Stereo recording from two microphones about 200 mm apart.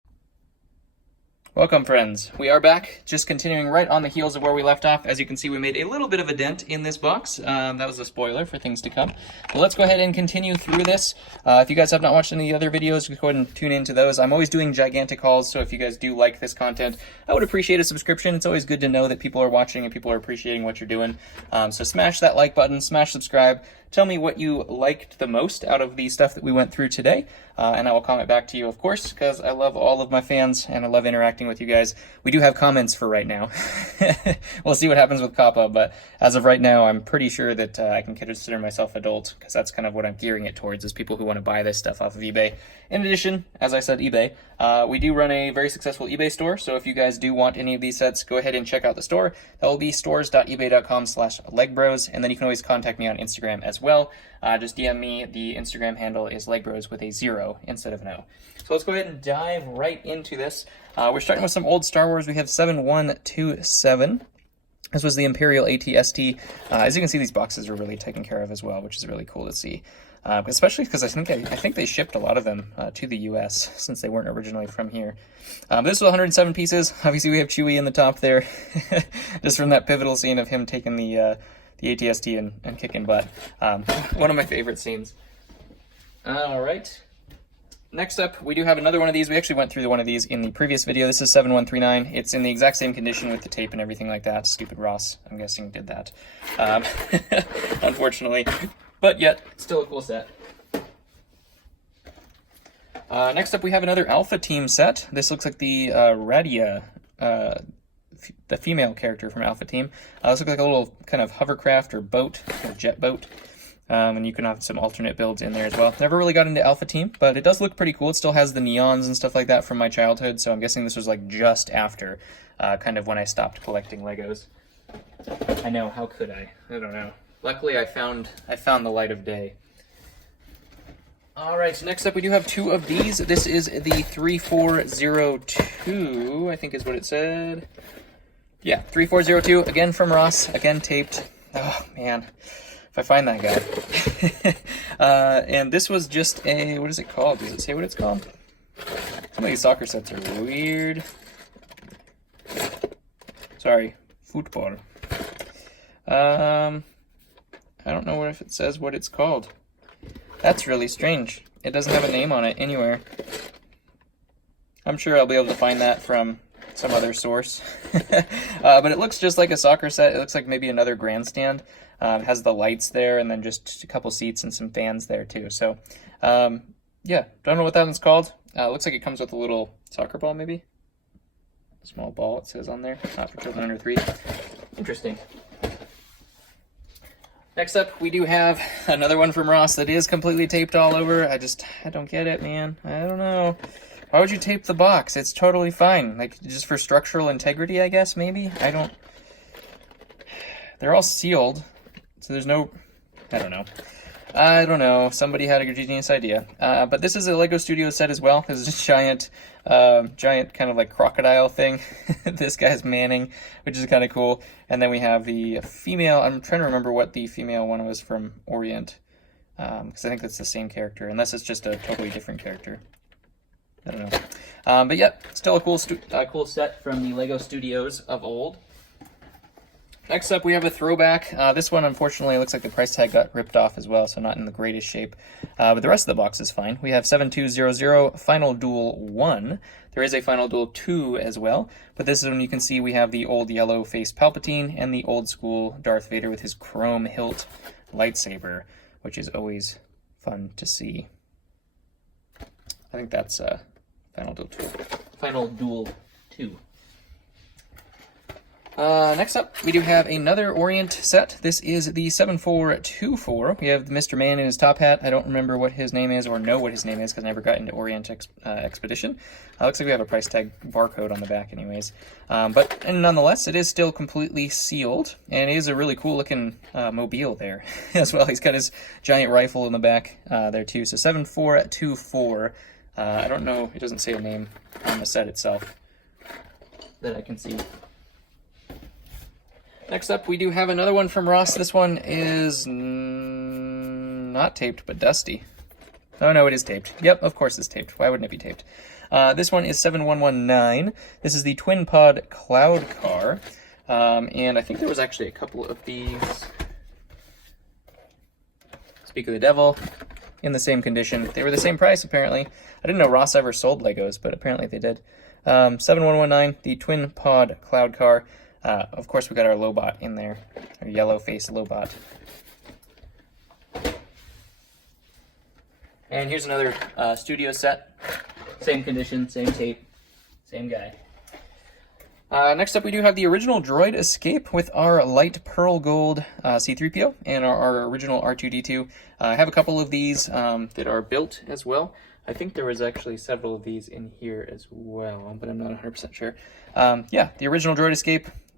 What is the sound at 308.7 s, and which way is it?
Door, 50° left (ahead or behind).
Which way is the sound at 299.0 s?
35° left (ahead or behind).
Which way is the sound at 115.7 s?
50° left (ahead or behind).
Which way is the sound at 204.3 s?
35° left (ahead or behind).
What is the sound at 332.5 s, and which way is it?
Speech, 35° left (ahead or behind).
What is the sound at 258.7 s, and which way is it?
Speech, 30° left (ahead or behind).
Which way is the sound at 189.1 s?
50° left (ahead or behind).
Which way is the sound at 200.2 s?
35° left (ahead or behind).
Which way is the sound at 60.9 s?
25° left (ahead or behind).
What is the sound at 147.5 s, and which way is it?
Speech, 45° left (ahead or behind).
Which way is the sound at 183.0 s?
40° left (ahead or behind).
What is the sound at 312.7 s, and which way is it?
Speech, 40° left (ahead or behind).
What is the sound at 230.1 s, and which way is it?
Speech, 35° left (ahead or behind).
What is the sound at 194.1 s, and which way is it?
Speech, 40° left (ahead or behind).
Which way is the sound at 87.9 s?
35° left (ahead or behind).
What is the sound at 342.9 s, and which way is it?
Speech, 55° left (ahead or behind).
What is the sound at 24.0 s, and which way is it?
Speech, 35° left (ahead or behind).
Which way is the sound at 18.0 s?
35° left (ahead or behind).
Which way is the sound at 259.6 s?
55° left (ahead or behind).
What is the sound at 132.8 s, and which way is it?
Speech, 50° left (ahead or behind).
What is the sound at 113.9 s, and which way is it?
Speech, 35° left (ahead or behind).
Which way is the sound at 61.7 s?
40° left (ahead or behind).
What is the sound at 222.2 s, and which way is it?
Speech, 35° left (ahead or behind).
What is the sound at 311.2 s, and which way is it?
Speech, 45° left (ahead or behind).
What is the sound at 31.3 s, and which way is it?
Speech, 40° left (ahead or behind).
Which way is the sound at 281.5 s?
35° left (ahead or behind).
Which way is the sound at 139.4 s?
50° left (ahead or behind).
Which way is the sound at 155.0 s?
55° left (ahead or behind).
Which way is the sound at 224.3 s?
35° left (ahead or behind).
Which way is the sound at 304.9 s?
50° left (ahead or behind).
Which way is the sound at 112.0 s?
40° left (ahead or behind).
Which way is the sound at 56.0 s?
25° left (ahead or behind).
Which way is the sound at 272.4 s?
50° left (ahead or behind).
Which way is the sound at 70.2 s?
40° left (ahead or behind).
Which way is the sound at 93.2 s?
40° left (ahead or behind).